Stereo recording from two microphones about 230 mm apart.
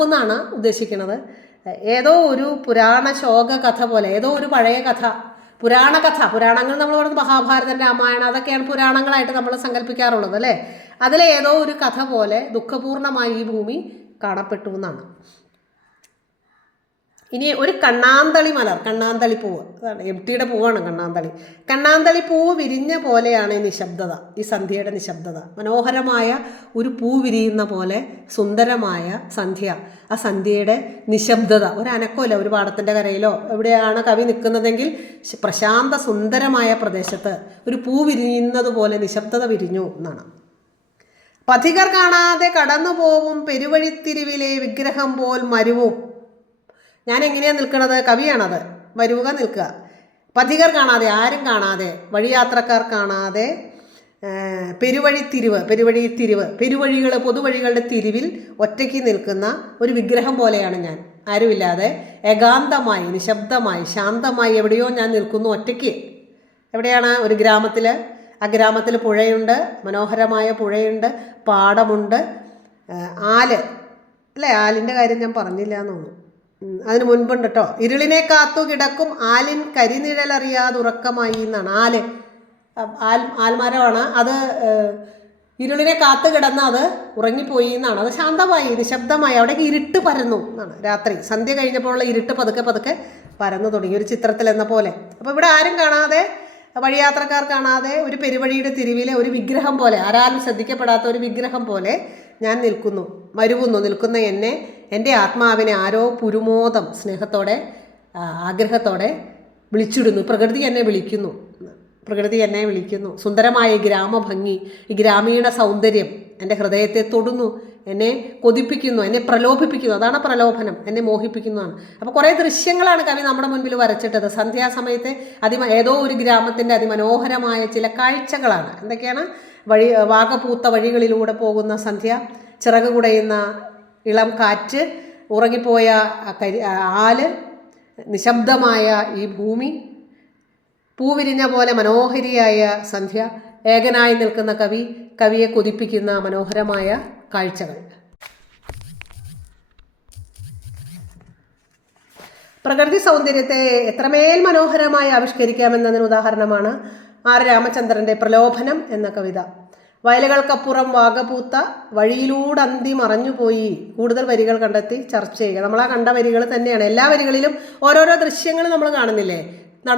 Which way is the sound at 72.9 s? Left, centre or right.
Centre.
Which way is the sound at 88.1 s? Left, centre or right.
Right.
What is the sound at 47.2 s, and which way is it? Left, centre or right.
A woman's voice, right.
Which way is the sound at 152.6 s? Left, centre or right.
Centre.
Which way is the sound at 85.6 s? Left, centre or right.
Right.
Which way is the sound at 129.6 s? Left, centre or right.
Centre.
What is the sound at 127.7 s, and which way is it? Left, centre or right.
A woman's voice, centre.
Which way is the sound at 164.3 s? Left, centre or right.
Centre.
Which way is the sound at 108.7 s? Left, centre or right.
Right.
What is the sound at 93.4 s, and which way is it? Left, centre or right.
A woman's voice, centre.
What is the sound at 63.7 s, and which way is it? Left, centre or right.
Speech, centre.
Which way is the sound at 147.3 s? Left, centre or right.
Right.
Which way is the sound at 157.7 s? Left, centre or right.
Centre.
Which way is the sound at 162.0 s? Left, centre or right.
Centre.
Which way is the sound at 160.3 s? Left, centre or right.
Centre.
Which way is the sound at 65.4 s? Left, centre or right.
Centre.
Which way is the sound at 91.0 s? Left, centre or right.
Centre.